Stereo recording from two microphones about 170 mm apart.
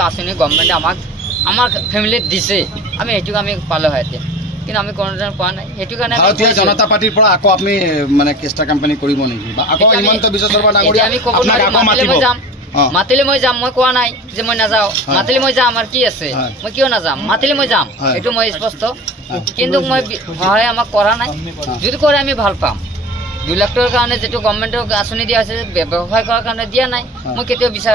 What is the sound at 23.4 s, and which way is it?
Speech, centre (ahead or behind).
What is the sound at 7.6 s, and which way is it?
A man's voice, 65° left (ahead or behind).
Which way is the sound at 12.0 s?
10° left (ahead or behind).